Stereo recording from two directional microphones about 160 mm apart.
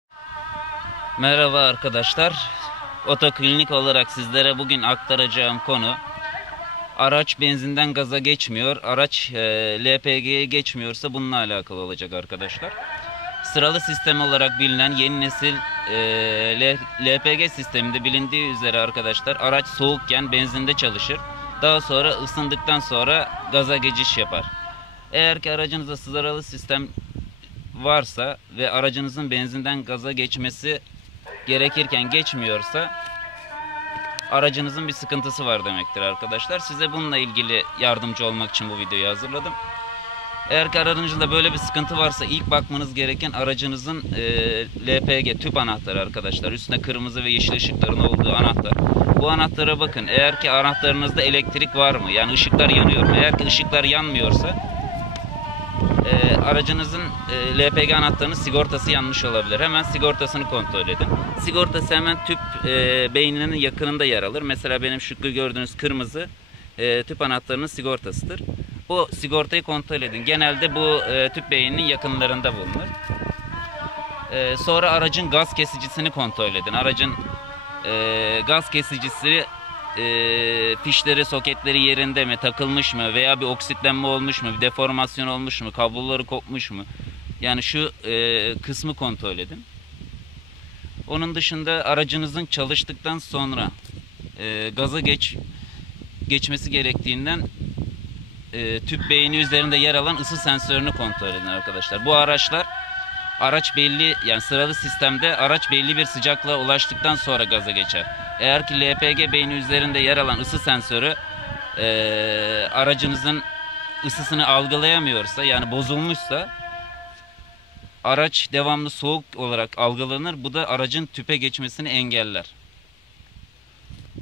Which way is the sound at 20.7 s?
10° left (ahead or behind).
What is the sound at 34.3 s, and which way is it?
Speech, 20° left (ahead or behind).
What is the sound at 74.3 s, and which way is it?
Speech, 15° left (ahead or behind).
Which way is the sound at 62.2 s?
5° right (ahead or behind).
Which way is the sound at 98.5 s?
15° left (ahead or behind).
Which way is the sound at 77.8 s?
10° left (ahead or behind).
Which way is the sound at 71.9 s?
15° left (ahead or behind).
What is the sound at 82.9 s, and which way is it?
A man's voice, 10° right (ahead or behind).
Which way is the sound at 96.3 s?
10° left (ahead or behind).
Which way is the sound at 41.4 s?
5° left (ahead or behind).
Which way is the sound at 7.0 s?
10° left (ahead or behind).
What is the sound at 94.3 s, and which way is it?
Speech, 5° left (ahead or behind).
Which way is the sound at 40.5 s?
Centre (ahead or behind).